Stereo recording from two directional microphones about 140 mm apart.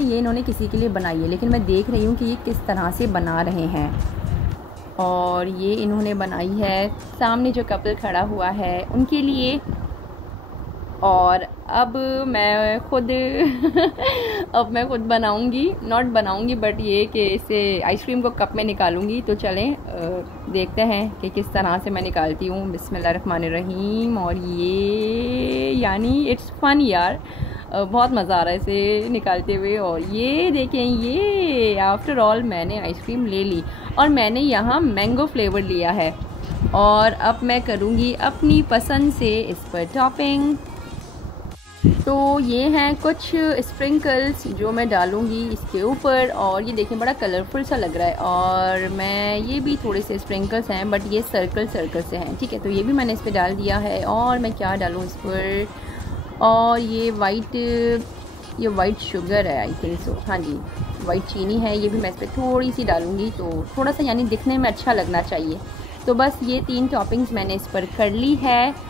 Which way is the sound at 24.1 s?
30° left (ahead or behind).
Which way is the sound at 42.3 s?
40° left (ahead or behind).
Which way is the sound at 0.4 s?
20° right (ahead or behind).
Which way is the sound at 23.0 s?
40° left (ahead or behind).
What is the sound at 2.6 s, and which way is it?
A woman's voice, 15° left (ahead or behind).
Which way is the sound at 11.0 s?
50° left (ahead or behind).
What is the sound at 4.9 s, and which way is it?
A woman's voice, 45° left (ahead or behind).